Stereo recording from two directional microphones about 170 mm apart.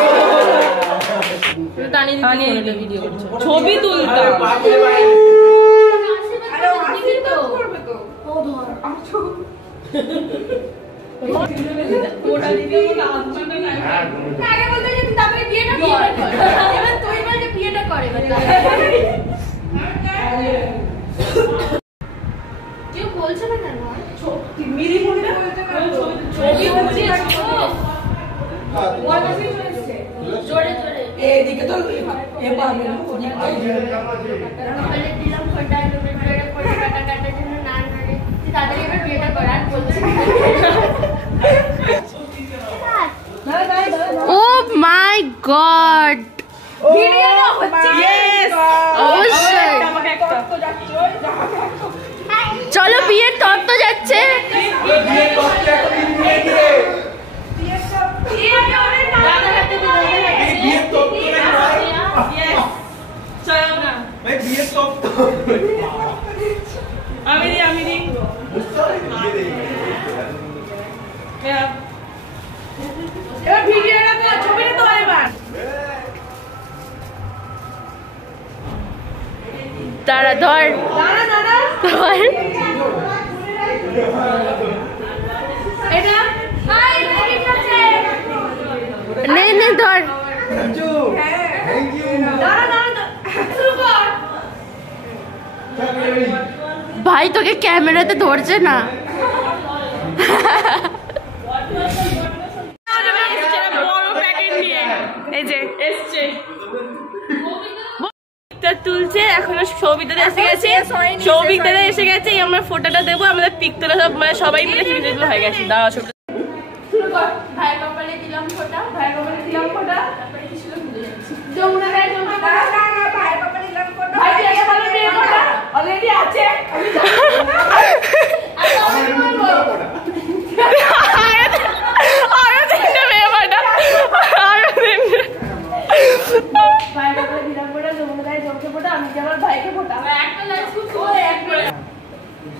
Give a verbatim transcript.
ছবি তুলতাম কেউ বলছে না কেন জোরে জোরে এদিকে তো এ পাবে না কোনি তাহলে দিলাম ফটা করে জোরে ফটা কাটা কাটা জন্য না না তাদের এবার বিয়েটা করার বলছে ও মাই গড ভিডিওটা হচ্ছে यस অবশ্যই আমাকে একটা তত্ত্ব যাচ্ছে চলো বিয়ের তত্ত্ব যাচ্ছে বিয়ের তত্ত্ব একটা দিন দিয়ে দিয়ে তারা ধর नहीं नहीं धर भाई तो के कैमरा ते धरছে না বড় প্যাকেট নিয়ে এই যে এসছে পিকটা তুলছে এখনো সৌভিকদা এসে গেছে সৌভিকদা এসে গেছে আমরা ফটোটা দেব আমাদের পিক তোলা সব মানে সবাই মিলে ফিরে হয়ে গেছে দাও ছোট ভাই কপালে দিলাম ফোঁটা ভাই কপালে দিলাম ফোঁটা তারপরে কি ছিল ভুলে যাচ্ছি যমুনা গায় যমুনা না না ভাই কপালে দিলাম ফোঁটা ভাই আগে ভালো মেয়ে ফোঁটা অলরেডি আছে আমি জানি আমি বলবো আরে তিনটা মেয়ে ফোঁটা আরে তিনটা ভাই কপালে দিলাম ফোঁটা যমুনা গায় যমুনা ফোঁটা আমি আমার ভাইকে ফোঁটা একটা লাইট খুব করে এক করে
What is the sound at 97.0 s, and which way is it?
A woman's voice, centre (ahead or behind).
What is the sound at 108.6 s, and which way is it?
A woman's voice, 10° right (ahead or behind).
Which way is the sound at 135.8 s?
Centre (ahead or behind).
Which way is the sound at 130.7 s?
Centre (ahead or behind).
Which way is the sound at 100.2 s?
5° right (ahead or behind).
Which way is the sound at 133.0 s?
Centre (ahead or behind).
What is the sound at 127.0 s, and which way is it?
Laughter, 5° left (ahead or behind).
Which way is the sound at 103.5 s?
30° left (ahead or behind).